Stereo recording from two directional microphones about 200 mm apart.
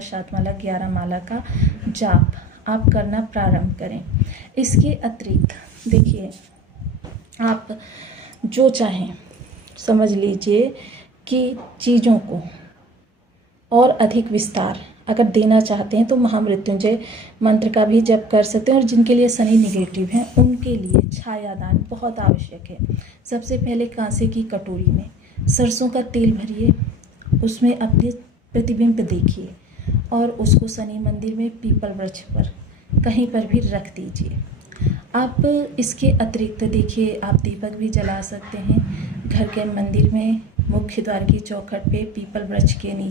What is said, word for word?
शातमाला ग्यारह माला का जाप आप करना प्रारंभ करें। इसके अतिरिक्त देखिए, आप जो चाहें समझ लीजिए कि चीज़ों को और अधिक विस्तार अगर देना चाहते हैं तो महामृत्युंजय मंत्र का भी जप कर सकते हैं। और जिनके लिए शनि निगेटिव है उनके लिए छायादान बहुत आवश्यक है। सबसे पहले कांसे की कटोरी में सरसों का तेल भरिए, उसमें अपने प्रतिबिंब देखिए और उसको शनि मंदिर में पीपल वृक्ष पर कहीं पर भी रख दीजिए। आप इसके अतिरिक्त देखिए, आप दीपक भी जला सकते हैं घर के मंदिर में, मुख्य द्वार की चौखट पे पीपल वृक्ष के नीचे।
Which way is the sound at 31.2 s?
40° right (ahead or behind).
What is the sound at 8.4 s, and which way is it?
A woman's voice, 25° right (ahead or behind).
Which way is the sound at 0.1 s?
40° right (ahead or behind).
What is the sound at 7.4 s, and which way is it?
A woman's voice, 40° right (ahead or behind).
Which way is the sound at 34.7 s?
40° right (ahead or behind).